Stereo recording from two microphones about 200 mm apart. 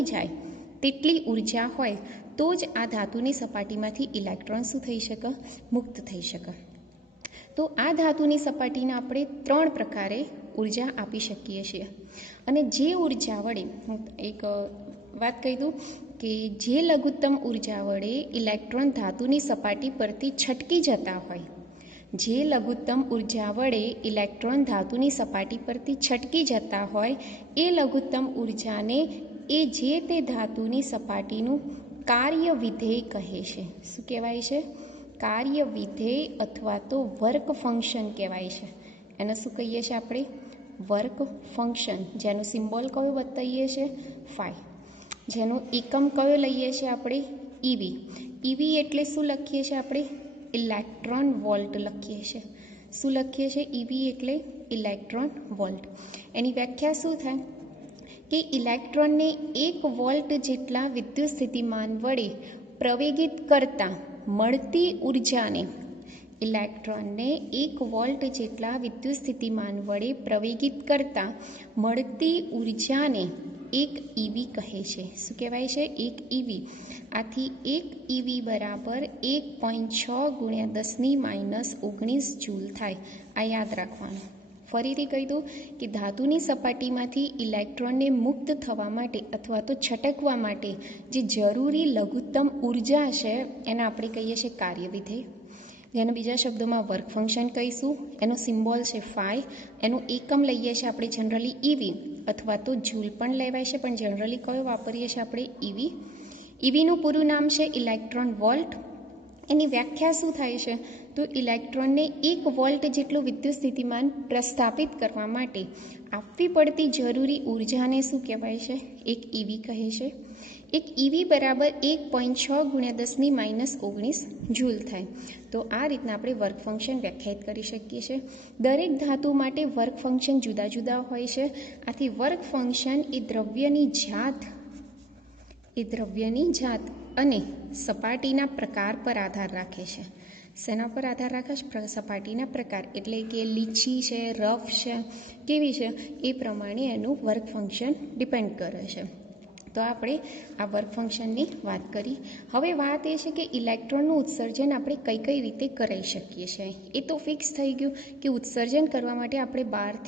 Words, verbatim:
જાય તેટલી ઉર્જા હોય તો જ આ ધાતુની સપાટીમાંથી ઇલેક્ટ્રોન શું થઈ શકે? મુક્ત થઈ શકે. તો આ ધાતુની સપાટીને આપણે ત્રણ પ્રકારે ઉર્જા આપી શકીએ છીએ. અને જે ઉર્જા વડે હું એક વાત કહી દઉં કે જે લઘુત્તમ ઉર્જા વડે ઇલેક્ટ્રોન ધાતુની સપાટી પરથી છટકી જતા હોય જે લઘુત્તમ ઉર્જા વડે ઇલેક્ટ્રોન ધાતુની સપાટી પરથી છટકી જતા હોય એ લઘુત્તમ ઉર્જાને એ જે તે ધાતુની સપાટીનું કાર્ય વિધેય કહે છે. શું કહેવાય છે? કાર્ય વિધેય અથવા તો વર્ક ફંક્શન કહેવાય છે. એને શું કહીએ છીએ આપણે? Work function. જેનો સિમ્બોલ કયો બતાવીએ છીએ? ફાઈ. જેનો એકમ કયો લઈએ છીએ આપણે? ઈવી. ઈવી એટલે શું લખીએ છીએ આપણે? ઇલેક્ટ્રોન વોલ્ટ લખીએ છીએ. શું લખીએ છીએ? ઈવી એટલે ઇલેક્ટ્રોન વોલ્ટ. એની વ્યાખ્યા શું થાય કે ઇલેક્ટ્રોનને એક વોલ્ટ જેટલા વિદ્યુત સ્થિતિમાન વડે પ્રવેગિત કરતાં મળતી ઉર્જાને ઇલેક્ટ્રોનને એક વોલ્ટ જેટલા વિદ્યુત સ્થિતિમાન વડે પ્રવેગિત કરતાં મળતી ઉર્જાને એક ઈવી કહે છે. શું કહેવાય છે? એક ઈવી. આથી એક ઈવી બરાબર એક પોઈન્ટ છ ગુણ્યા દસની માઇનસ ઓગણીસ જૂલ થાય. આ યાદ રાખવાનું. ફરીથી કહી દઉં કે ધાતુની સપાટીમાંથી ઇલેક્ટ્રોનને મુક્ત થવા માટે અથવા તો છટકવા માટે જે જરૂરી લઘુત્તમ ઉર્જા છે એને આપણે કહીએ છીએ કાર્ય વિધેય. જેને બીજા શબ્દોમાં વર્ક ફંક્શન કહીશું. એનો સિમ્બોલ છે ફાઈ. એનું એકમ લઈએ છીએ આપણે જનરલી ઈવી અથવા તો જૂલ પણ લેવાય છે, પણ જનરલી કયો વાપરીએ છીએ આપણે? ઈવી. ઈવીનું પૂરું નામ છે ઇલેક્ટ્રોન વોલ્ટ. એની વ્યાખ્યા શું થાય છે? તો ઇલેક્ટ્રોનને એક વોલ્ટ જેટલું વિદ્યુત સ્થિતિમાન પ્રસ્થાપિત કરવા માટે આપવી પડતી જરૂરી ઉર્જાને શું કહેવાય છે? એક ઈવી કહે છે. એક ઈવી બરાબર એક પોઈન્ટ છ ગુણ્યા દસની માઇનસ ઓગણીસ જૂલ થાય. તો આ રીતના આપણે વર્ક ફંક્શન વ્યાખ્યાયિત કરી શકીએ છીએ. દરેક ધાતુ માટે વર્ક ફંક્શન જુદા જુદા હોય છે. આથી વર્ક ફંક્શન એ દ્રવ્યની જાત એ દ્રવ્યની જાત અને સપાટીના પ્રકાર પર આધાર રાખે છે. શેના પર આધાર રાખે છે? સપાટીના પ્રકાર. એટલે કે લીચી છે, રફ છે, કેવી છે, એ પ્રમાણે એનું વર્ક ફંક્શન ડિપેન્ડ કરે છે. તો આપણે આ વર્ક ફંક્શનની વાત કરી. હવે વાત એ છે કે ઇલેક્ટ્રોનનું ઉત્સર્જન આપણે કઈ કઈ રીતે કરી શકીએ છીએ. એ તો ફિક્સ થઈ ગયું કે ઉત્સર્જન કરવા માટે આપણે બહારથી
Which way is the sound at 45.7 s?
35° right (ahead or behind).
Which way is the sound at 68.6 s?
40° right (ahead or behind).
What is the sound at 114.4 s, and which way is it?
A woman's voice, 40° right (ahead or behind).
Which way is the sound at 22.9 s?
40° right (ahead or behind).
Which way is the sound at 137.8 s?
45° right (ahead or behind).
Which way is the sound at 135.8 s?
45° right (ahead or behind).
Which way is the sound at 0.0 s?
40° right (ahead or behind).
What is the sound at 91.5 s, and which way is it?
A woman's voice, 40° right (ahead or behind).